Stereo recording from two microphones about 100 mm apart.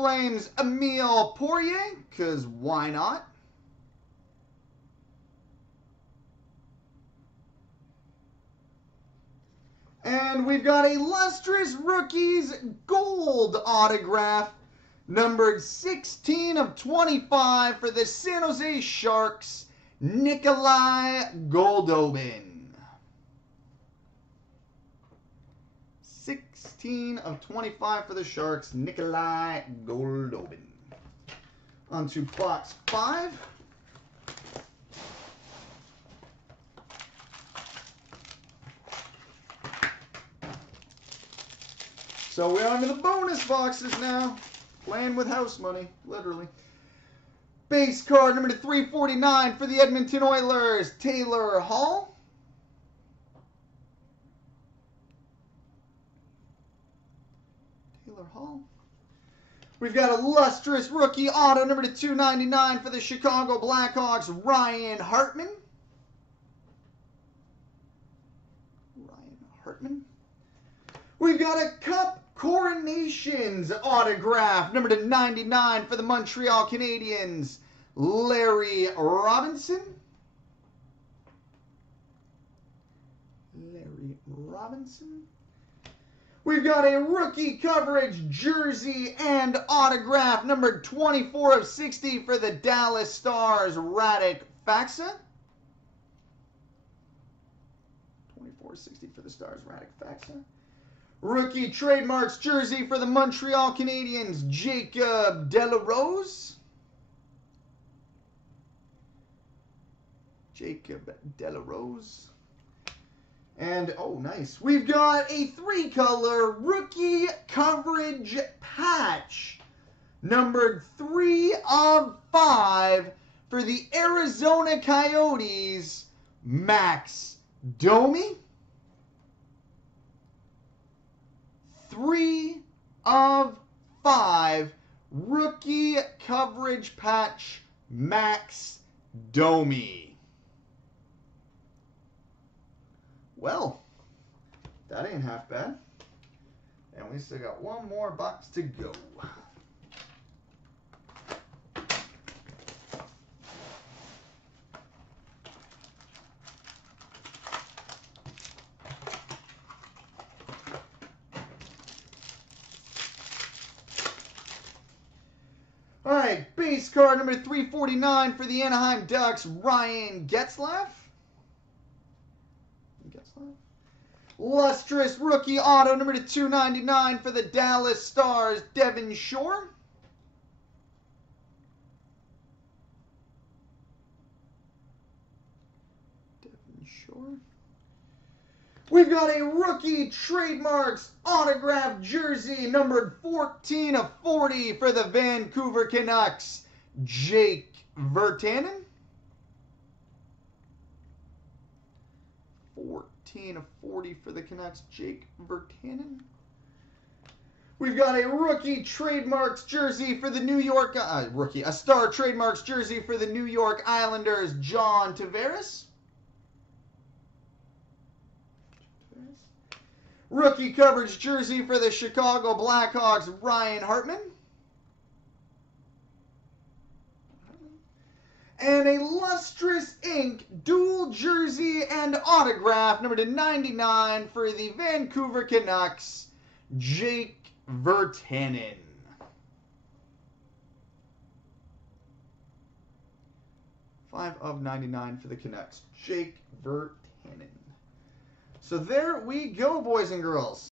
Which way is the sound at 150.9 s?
10° left (ahead or behind).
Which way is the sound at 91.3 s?
40° left (ahead or behind).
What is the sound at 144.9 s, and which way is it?
Speech, 30° left (ahead or behind).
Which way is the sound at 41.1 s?
15° left (ahead or behind).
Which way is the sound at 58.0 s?
40° left (ahead or behind).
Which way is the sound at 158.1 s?
Centre (ahead or behind).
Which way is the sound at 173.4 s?
35° left (ahead or behind).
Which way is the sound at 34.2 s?
20° left (ahead or behind).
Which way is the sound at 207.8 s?
30° left (ahead or behind).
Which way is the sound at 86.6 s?
25° left (ahead or behind).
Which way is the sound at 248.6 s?
25° left (ahead or behind).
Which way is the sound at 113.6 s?
25° left (ahead or behind).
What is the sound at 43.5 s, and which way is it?
Speech, 40° left (ahead or behind).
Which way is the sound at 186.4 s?
40° left (ahead or behind).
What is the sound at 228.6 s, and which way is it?
A man's voice, 30° left (ahead or behind).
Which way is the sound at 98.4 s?
35° left (ahead or behind).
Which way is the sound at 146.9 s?
15° left (ahead or behind).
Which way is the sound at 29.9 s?
15° left (ahead or behind).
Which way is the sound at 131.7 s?
40° left (ahead or behind).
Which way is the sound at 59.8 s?
30° left (ahead or behind).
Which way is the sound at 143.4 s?
40° left (ahead or behind).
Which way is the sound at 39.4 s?
25° left (ahead or behind).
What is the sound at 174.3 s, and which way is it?
Speech, 25° left (ahead or behind).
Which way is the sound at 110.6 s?
40° left (ahead or behind).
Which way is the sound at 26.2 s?
40° left (ahead or behind).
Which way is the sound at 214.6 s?
50° left (ahead or behind).